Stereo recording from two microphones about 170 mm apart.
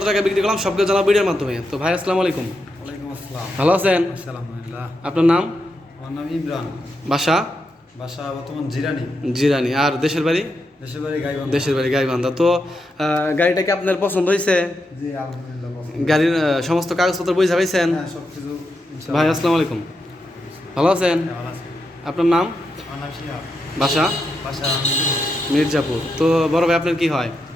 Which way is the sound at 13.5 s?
20° left (ahead or behind).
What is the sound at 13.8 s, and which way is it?
A man's voice, 10° left (ahead or behind).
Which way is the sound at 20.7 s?
5° right (ahead or behind).